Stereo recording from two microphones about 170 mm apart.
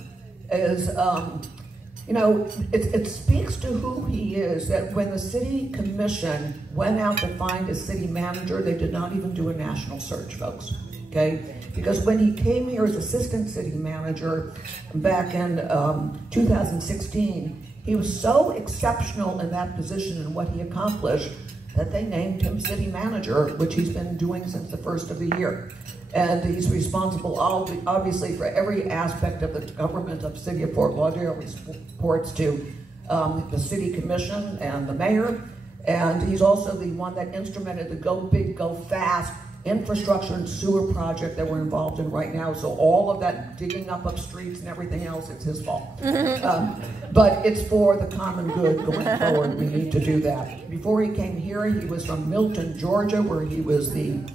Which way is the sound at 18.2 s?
5° right (ahead or behind).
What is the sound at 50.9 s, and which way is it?
A man's voice, 5° right (ahead or behind).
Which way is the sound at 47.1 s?
5° right (ahead or behind).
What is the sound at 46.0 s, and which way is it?
Speech, 15° right (ahead or behind).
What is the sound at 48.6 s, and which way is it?
Speech, 15° right (ahead or behind).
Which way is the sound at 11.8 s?
5° right (ahead or behind).